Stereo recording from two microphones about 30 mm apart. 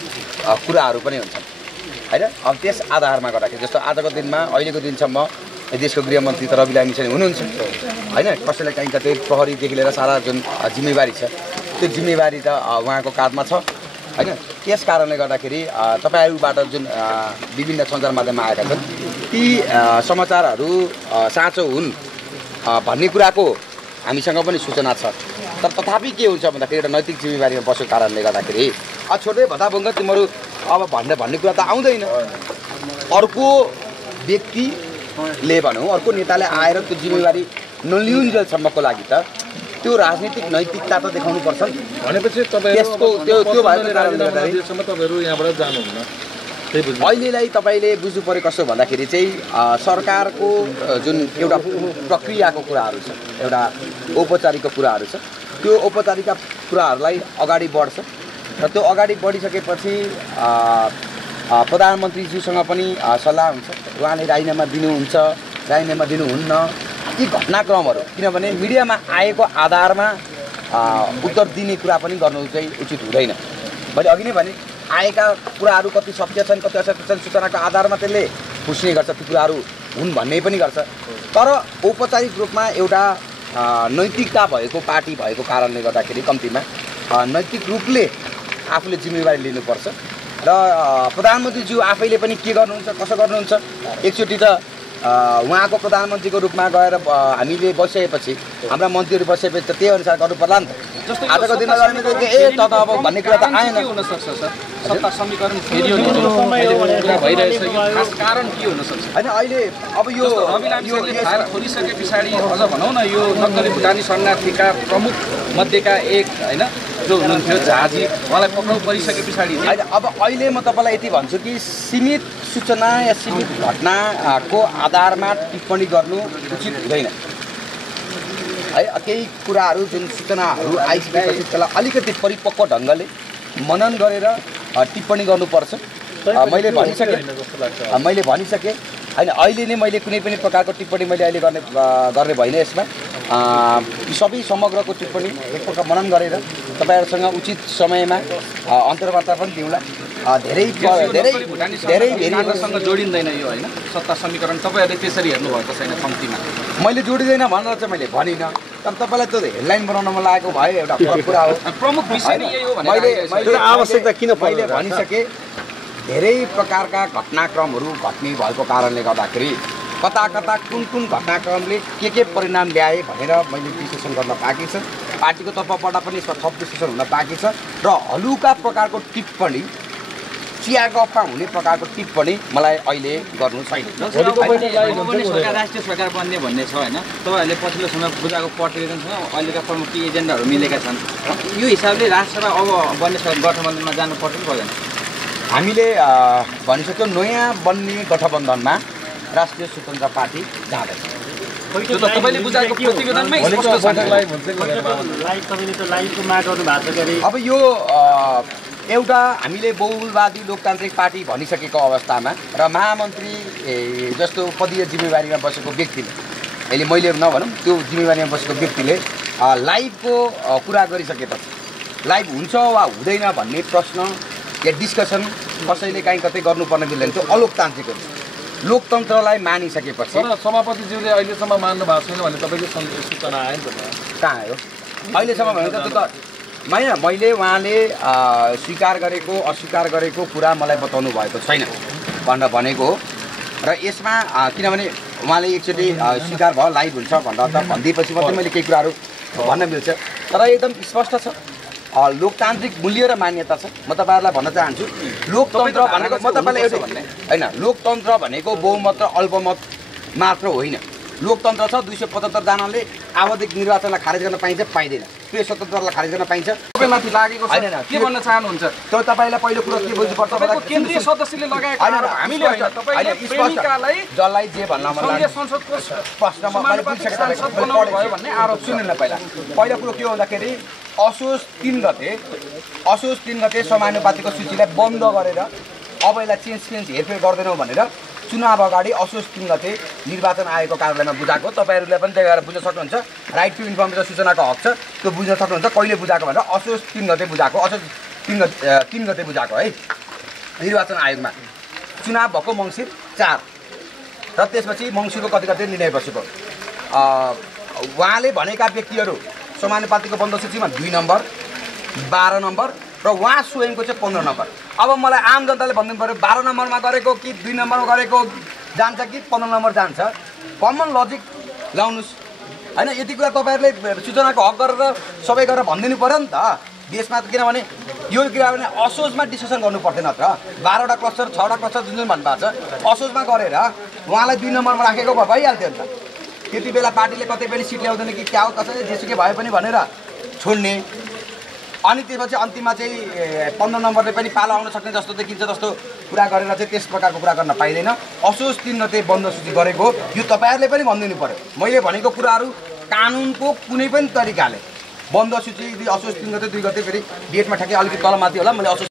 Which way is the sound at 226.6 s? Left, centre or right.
Left.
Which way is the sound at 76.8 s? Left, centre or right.
Centre.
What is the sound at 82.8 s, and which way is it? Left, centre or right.
Speech, left.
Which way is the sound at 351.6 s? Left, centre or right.
Left.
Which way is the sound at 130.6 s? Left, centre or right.
Left.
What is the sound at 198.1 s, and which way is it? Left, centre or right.
Speech, left.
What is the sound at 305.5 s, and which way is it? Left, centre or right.
Speech, centre.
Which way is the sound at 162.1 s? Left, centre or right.
Centre.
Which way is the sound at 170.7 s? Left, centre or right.
Centre.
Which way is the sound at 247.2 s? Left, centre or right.
Left.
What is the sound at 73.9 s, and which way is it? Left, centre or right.
Speech, centre.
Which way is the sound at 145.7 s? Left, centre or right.
Centre.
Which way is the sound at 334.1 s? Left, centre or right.
Centre.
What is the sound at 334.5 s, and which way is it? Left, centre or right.
Speech, centre.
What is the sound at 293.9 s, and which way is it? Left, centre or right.
A man's voice, left.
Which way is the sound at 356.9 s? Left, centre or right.
Centre.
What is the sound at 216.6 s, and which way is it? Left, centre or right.
Speech, centre.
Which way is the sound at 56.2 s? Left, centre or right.
Left.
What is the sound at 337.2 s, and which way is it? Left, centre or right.
A man's voice, left.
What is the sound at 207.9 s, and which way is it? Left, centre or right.
Speech, left.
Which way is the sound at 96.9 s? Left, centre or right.
Left.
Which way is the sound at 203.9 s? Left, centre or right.
Left.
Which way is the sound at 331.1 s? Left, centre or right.
Left.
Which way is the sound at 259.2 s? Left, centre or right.
Left.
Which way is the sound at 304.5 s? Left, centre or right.
Centre.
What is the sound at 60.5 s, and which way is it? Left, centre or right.
Speech, left.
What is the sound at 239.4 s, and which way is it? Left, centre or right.
Speech, left.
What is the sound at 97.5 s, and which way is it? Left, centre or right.
Speech, centre.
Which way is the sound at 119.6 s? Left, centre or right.
Centre.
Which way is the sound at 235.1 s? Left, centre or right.
Centre.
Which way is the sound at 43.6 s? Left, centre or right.
Centre.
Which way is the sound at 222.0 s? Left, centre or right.
Centre.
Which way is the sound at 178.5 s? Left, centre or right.
Left.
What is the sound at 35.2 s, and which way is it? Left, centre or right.
Speech, left.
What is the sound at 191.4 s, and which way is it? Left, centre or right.
Speech, centre.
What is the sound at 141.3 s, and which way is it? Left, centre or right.
Speech, left.